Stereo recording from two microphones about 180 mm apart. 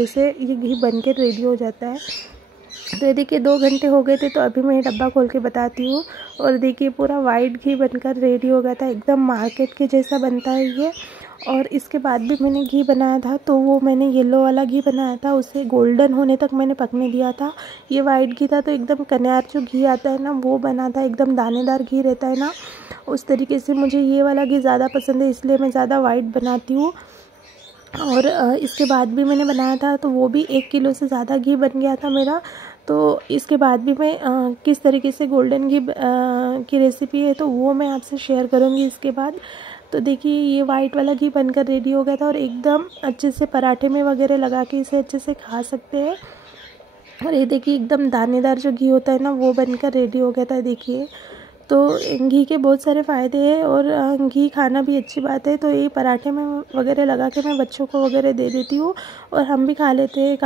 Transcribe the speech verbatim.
इसे ये घी बनकर रेडी हो जाता है। तो ये देखिए दो घंटे हो गए थे, तो अभी मैं ये डब्बा खोल के बताती हूँ। और देखिए पूरा वाइट घी बनकर रेडी हो गया था, एकदम मार्केट के जैसा बनता है ये। और इसके बाद भी मैंने घी बनाया था, तो वो मैंने येलो वाला घी बनाया था, उसे गोल्डन होने तक मैंने पकने दिया था। ये वाइट घी था तो एकदम कन्यार जो घी आता है ना वो बना था, एकदम दानेदार घी रहता है ना, उस तरीके से मुझे ये वाला घी ज़्यादा पसंद है, इसलिए मैं ज़्यादा वाइट बनाती हूँ। और इसके बाद भी मैंने बनाया था तो वो भी एक किलो से ज़्यादा घी बन गया था मेरा। तो इसके बाद भी मैं आ, किस तरीके से गोल्डन घी की रेसिपी है तो वो मैं आपसे शेयर करूँगी इसके बाद। तो देखिए ये वाइट वाला घी बनकर रेडी हो गया था और एकदम अच्छे से पराठे में वगैरह लगा के इसे अच्छे से खा सकते हैं। और ये देखिए एकदम दानेदार जो घी होता है ना वो बनकर रेडी हो गया था। देखिए तो घी के बहुत सारे फ़ायदे हैं और घी खाना भी अच्छी बात है। तो ये पराठे में वगैरह लगा के मैं बच्चों को वगैरह दे देती हूँ और हम भी खा लेते हैं।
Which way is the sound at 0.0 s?
15° right (ahead or behind).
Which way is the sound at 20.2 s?
15° right (ahead or behind).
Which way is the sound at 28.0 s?
20° right (ahead or behind).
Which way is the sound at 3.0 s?
20° right (ahead or behind).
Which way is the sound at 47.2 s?
20° right (ahead or behind).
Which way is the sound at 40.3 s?
25° right (ahead or behind).